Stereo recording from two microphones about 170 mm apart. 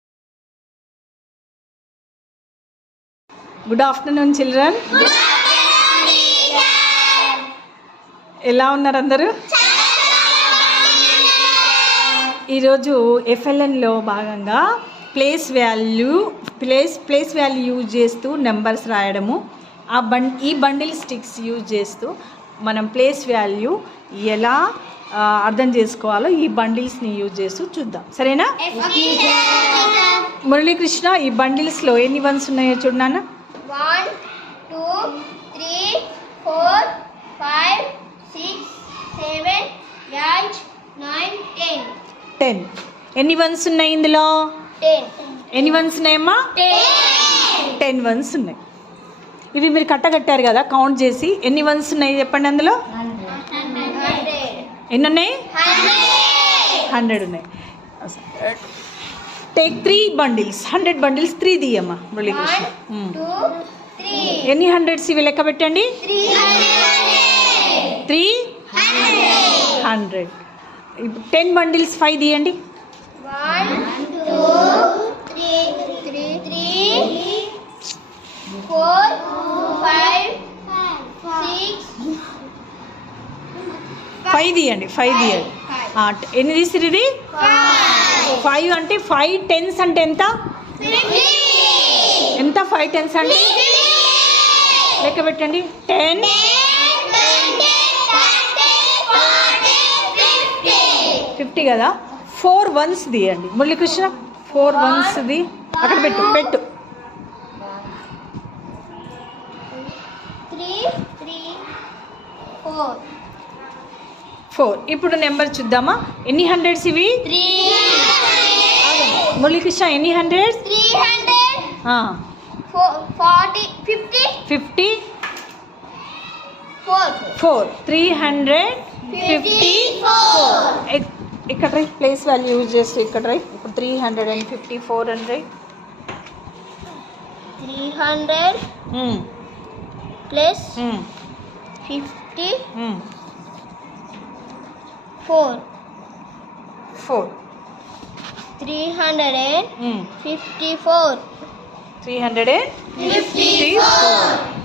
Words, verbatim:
Good afternoon, children. Good afternoon, teacher. ఎలా ఉన్నారు అందరూ? ఈరోజు ఎఫ్ఎల్ఎన్లో భాగంగా place value place place value use చేస్తూ నెంబర్స్ రాయడము, ఆ బం ఈ బండిల్ స్టిక్స్ యూజ్ చేస్తూ మనం ప్లేస్ వాల్యూ ఎలా అర్థం చేసుకోవాలో ఈ బండిల్స్ని యూజ్ చేస్తూ చూద్దాం. సరేనా? మురళీకృష్ణ, ఈ బండిల్స్లో ఎన్ని వన్స్ ఉన్నాయో చూడనా? One two three four five six seven eight nine ten. Ten. ఎన్ని వన్స్ ఉన్నాయి ఇందులో? టెన్. ఎన్ని వన్స్ ఉన్నాయమ్మా? టెన్ వన్స్ ఉన్నాయి. ఇవి మీరు కట్టగట్టారు కదా, కౌంట్ చేసి ఎన్ని వన్స్ ఉన్నాయి చెప్పండి. అందులో ఎన్ని ఉన్నాయి? హండ్రెడ్ ఉన్నాయి. Take three bundles. Hundred bundles three తీయమ్మా Muralikrishna. ఎన్ని హండ్రెడ్స్ ఇవి లెక్క పెట్టండి. Three hundred. Ten bundles five తీయండి. ఫోర్ ఫైవ్ సిక్స్ ఫైవ్ తీయండి. ఫైవ్ తీయండి. ఎన్ని తీసిరు ఇది? ఫైవ్. అంటే ఫైవ్ టెన్స్ అంటే ఎంత? ఎంత? ఫైవ్ టెన్స్ అంటే లెక్క పెట్టండి. టెన్ ఫిఫ్టీ కదా. ఫోర్ వన్స్ తీయండి మురళీకృష్ణ. ఫోర్ వన్స్ది అక్కడ పెట్టు పెట్టు ఫోర్. ఇప్పుడు నెంబర్ చూద్దామా? ఎన్ని హండ్రెడ్స్ ఇవి? మురళీకృష్ణ ఎన్ని hundreds? Fifty four. Three hundred fifty four. ఇక్కడ రై ప్లేస్ వాల్యూ యూజ్ చేస్తే ఇక్కడ రై. ఇప్పుడు three hundred and fifty four hundred three hundred plus fifty four four three hundred and fifty four three hundred and fifty four.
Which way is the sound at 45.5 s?
5° left (ahead or behind).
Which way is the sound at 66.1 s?
15° right (ahead or behind).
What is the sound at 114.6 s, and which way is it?
A woman's voice, centre (ahead or behind).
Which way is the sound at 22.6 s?
5° left (ahead or behind).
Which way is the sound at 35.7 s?
5° right (ahead or behind).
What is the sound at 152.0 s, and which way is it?
Speech, 5° right (ahead or behind).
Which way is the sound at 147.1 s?
5° left (ahead or behind).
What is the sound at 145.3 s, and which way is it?
A woman's voice, 30° right (ahead or behind).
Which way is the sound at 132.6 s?
20° left (ahead or behind).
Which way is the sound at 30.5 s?
10° left (ahead or behind).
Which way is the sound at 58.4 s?
20° left (ahead or behind).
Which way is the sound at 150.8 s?
20° right (ahead or behind).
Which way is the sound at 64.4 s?
10° left (ahead or behind).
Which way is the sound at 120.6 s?
20° right (ahead or behind).